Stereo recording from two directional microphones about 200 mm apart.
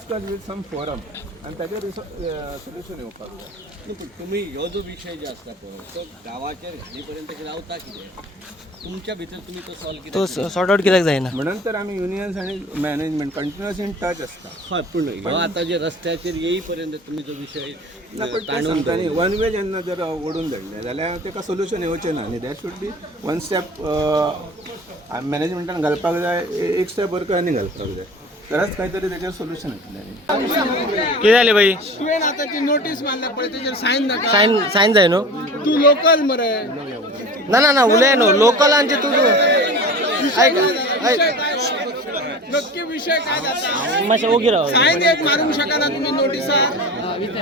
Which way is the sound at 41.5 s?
55° right (ahead or behind).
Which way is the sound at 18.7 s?
25° right (ahead or behind).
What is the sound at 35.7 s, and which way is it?
Speech, 45° left (ahead or behind).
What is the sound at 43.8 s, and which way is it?
Speech, 60° right (ahead or behind).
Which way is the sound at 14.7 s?
65° right (ahead or behind).